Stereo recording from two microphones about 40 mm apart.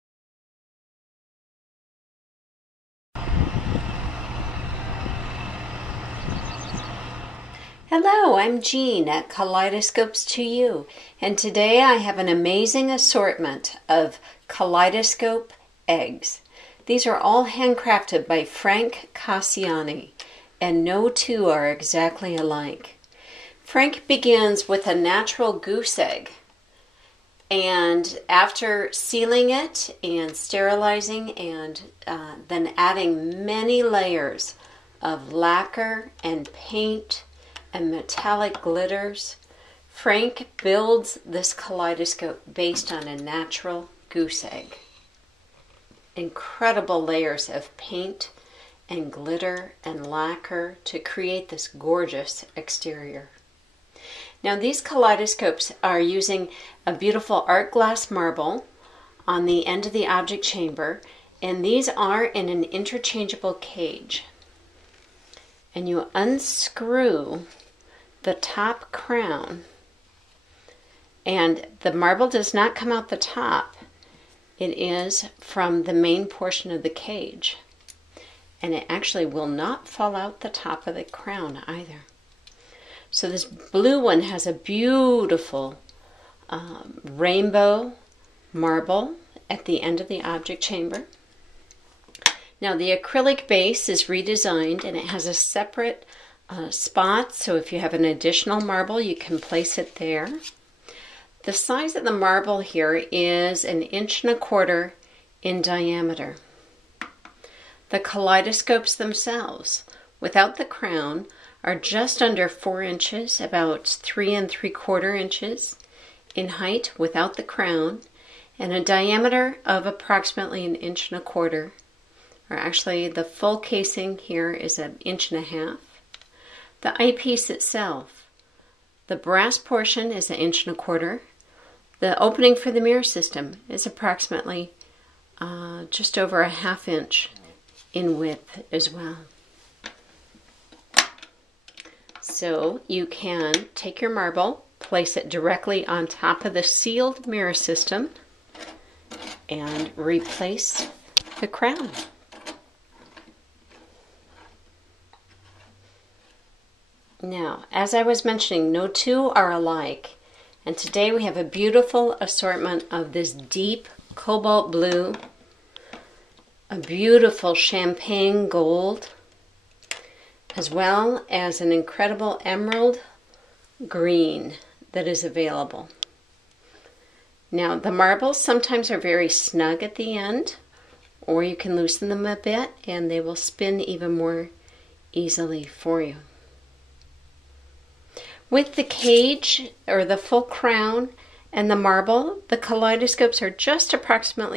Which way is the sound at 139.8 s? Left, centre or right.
Centre.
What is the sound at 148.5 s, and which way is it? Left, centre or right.
Rub, centre.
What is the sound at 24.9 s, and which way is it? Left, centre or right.
Speech, centre.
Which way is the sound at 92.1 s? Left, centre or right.
Centre.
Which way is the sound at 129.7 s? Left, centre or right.
Right.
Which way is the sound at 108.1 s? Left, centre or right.
Right.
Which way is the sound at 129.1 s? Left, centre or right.
Right.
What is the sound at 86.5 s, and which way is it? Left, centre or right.
Speech, centre.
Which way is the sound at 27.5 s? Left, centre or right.
Centre.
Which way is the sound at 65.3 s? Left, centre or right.
Centre.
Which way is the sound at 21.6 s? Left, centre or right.
Centre.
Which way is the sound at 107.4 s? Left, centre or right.
Right.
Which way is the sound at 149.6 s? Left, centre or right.
Centre.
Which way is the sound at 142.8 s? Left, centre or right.
Right.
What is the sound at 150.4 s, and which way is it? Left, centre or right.
Speech, centre.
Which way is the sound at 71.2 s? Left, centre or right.
Centre.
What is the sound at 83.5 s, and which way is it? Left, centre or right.
Speech, centre.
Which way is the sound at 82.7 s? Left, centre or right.
Centre.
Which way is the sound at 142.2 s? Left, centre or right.
Right.